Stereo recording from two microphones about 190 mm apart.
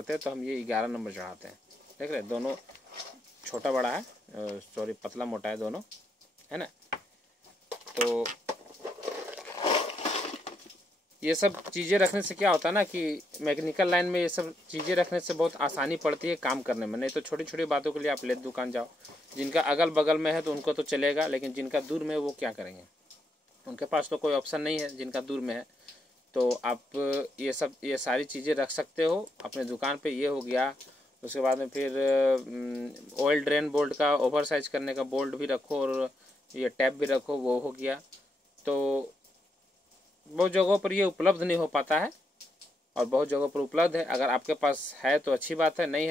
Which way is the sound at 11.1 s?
10° right (ahead or behind).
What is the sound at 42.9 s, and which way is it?
Speech, centre (ahead or behind).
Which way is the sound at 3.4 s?
Centre (ahead or behind).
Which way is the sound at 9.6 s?
30° left (ahead or behind).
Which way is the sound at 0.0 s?
Centre (ahead or behind).